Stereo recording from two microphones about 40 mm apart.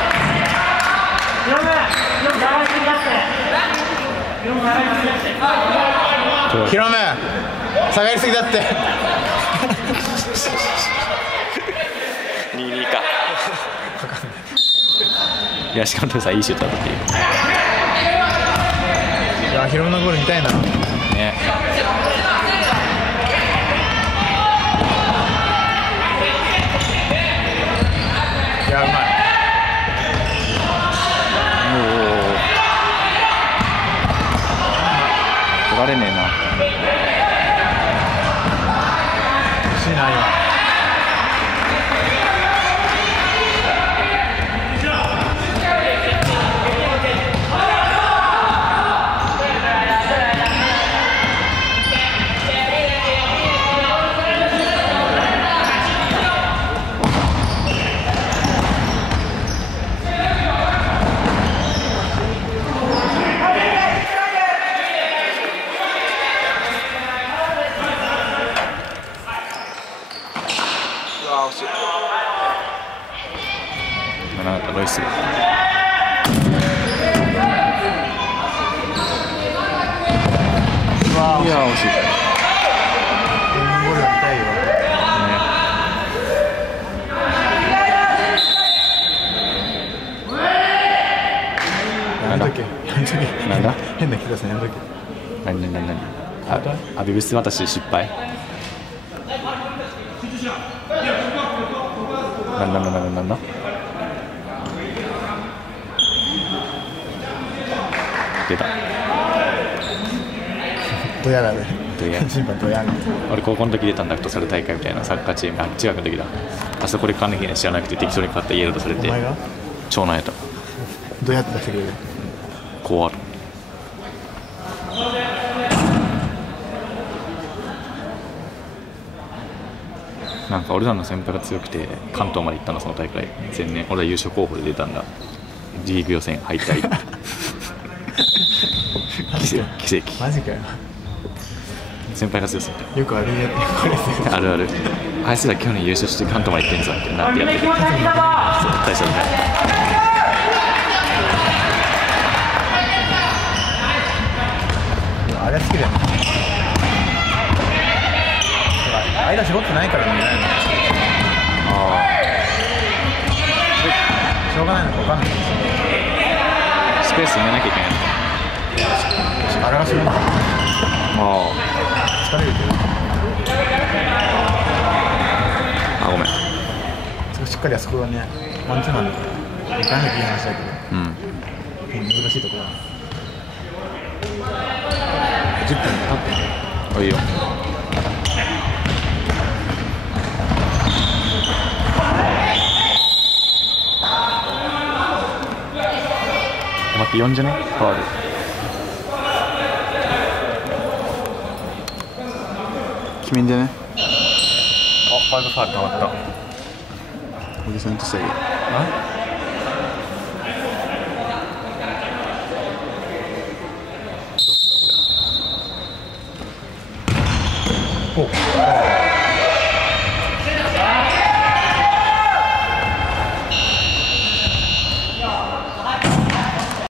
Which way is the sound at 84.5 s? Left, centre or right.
Centre.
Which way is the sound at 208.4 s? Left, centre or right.
Centre.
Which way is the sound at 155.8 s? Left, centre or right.
Centre.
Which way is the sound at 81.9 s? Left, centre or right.
Centre.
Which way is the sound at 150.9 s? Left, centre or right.
Centre.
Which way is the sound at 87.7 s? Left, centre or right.
Centre.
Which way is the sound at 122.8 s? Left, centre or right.
Centre.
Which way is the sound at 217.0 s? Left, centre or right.
Centre.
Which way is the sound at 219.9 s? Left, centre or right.
Centre.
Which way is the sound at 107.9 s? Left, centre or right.
Centre.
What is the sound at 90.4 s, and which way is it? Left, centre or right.
Basketball bounce, centre.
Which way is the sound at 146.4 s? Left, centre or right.
Centre.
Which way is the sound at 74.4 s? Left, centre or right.
Centre.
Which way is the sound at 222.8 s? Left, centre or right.
Centre.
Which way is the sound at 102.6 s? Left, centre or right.
Centre.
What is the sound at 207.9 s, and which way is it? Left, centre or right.
A man's voice, centre.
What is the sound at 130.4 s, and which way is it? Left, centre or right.
Speech, centre.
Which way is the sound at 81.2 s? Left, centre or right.
Centre.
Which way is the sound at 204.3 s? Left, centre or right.
Centre.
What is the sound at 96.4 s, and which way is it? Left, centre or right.
A man's voice, left.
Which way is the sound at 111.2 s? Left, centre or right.
Left.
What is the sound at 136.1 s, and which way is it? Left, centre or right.
Speech, centre.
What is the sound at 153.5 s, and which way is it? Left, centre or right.
Basketball bounce, centre.